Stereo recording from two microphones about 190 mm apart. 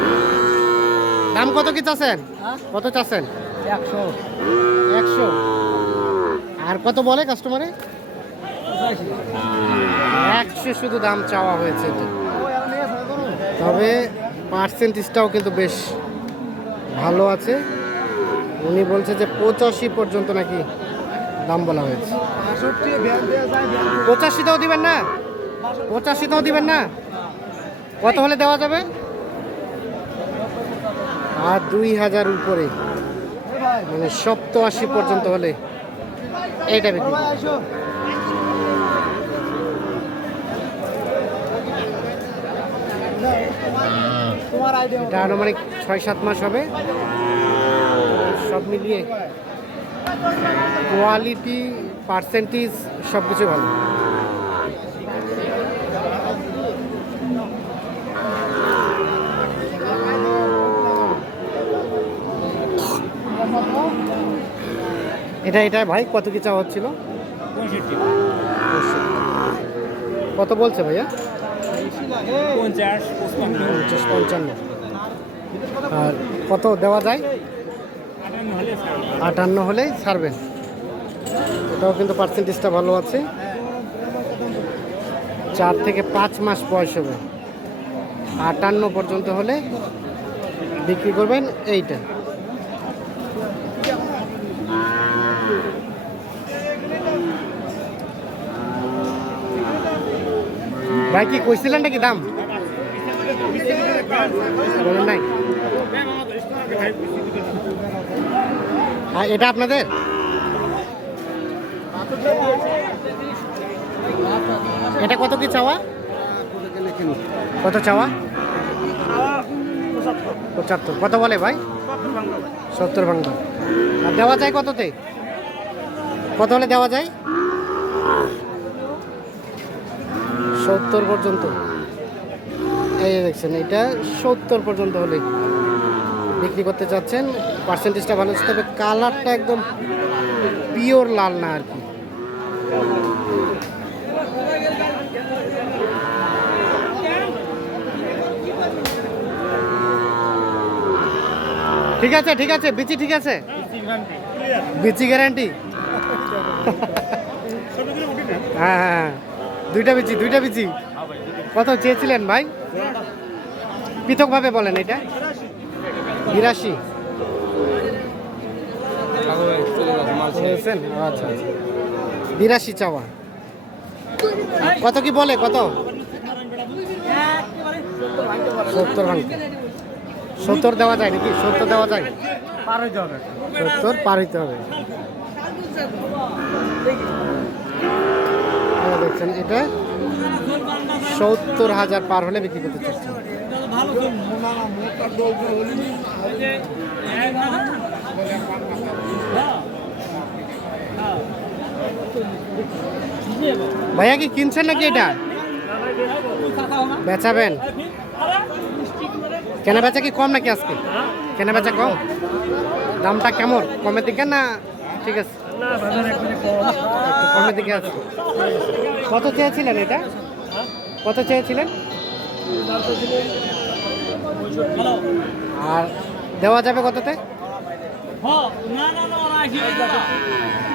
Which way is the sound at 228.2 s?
35° left (ahead or behind).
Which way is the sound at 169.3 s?
40° right (ahead or behind).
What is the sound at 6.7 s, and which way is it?
Speech, 25° right (ahead or behind).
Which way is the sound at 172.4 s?
Centre (ahead or behind).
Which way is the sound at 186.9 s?
65° right (ahead or behind).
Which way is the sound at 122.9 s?
Centre (ahead or behind).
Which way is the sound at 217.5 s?
5° right (ahead or behind).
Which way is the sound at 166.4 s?
5° right (ahead or behind).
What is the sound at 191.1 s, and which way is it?
Speech, centre (ahead or behind).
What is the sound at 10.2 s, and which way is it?
Speech, 10° right (ahead or behind).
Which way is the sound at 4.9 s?
25° right (ahead or behind).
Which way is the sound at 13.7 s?
Centre (ahead or behind).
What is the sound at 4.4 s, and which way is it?
Cattle, 40° right (ahead or behind).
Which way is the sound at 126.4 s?
Centre (ahead or behind).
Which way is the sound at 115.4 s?
10° right (ahead or behind).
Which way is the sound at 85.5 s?
Centre (ahead or behind).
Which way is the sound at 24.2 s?
10° right (ahead or behind).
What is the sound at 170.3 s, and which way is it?
Speech, 30° right (ahead or behind).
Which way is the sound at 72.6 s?
40° left (ahead or behind).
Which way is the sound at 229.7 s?
55° right (ahead or behind).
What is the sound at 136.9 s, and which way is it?
Speech, centre (ahead or behind).